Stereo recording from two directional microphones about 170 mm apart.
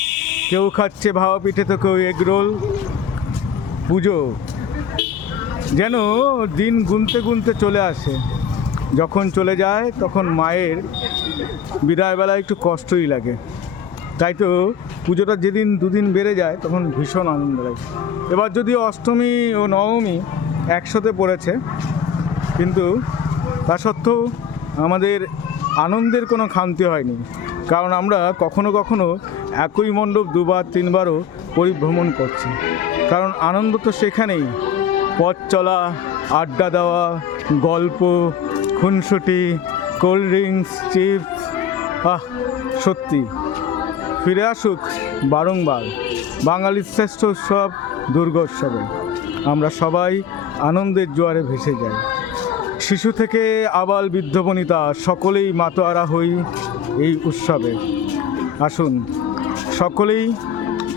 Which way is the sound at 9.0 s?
20° left (ahead or behind).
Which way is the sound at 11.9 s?
30° left (ahead or behind).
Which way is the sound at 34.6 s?
40° left (ahead or behind).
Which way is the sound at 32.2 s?
45° left (ahead or behind).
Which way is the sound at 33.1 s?
20° left (ahead or behind).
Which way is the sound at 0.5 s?
25° left (ahead or behind).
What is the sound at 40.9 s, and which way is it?
A man's voice, 20° left (ahead or behind).